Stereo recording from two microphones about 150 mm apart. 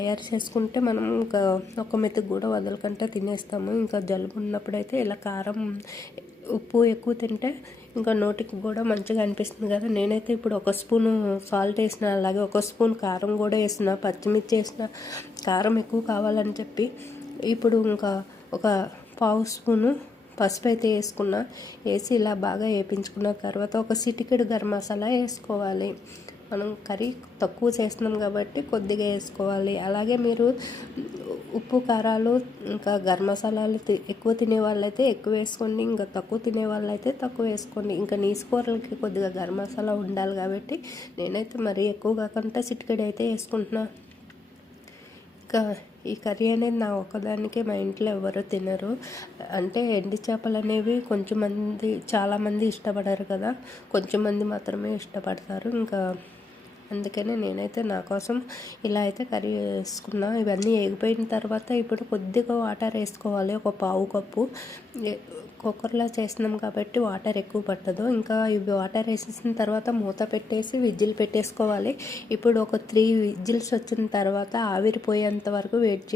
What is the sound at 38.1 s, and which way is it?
Speech, 20° left (ahead or behind).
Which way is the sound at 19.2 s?
20° left (ahead or behind).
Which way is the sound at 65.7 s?
20° left (ahead or behind).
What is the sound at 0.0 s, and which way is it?
Speech, 25° left (ahead or behind).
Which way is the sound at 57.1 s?
20° left (ahead or behind).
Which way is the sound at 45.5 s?
20° left (ahead or behind).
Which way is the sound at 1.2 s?
25° left (ahead or behind).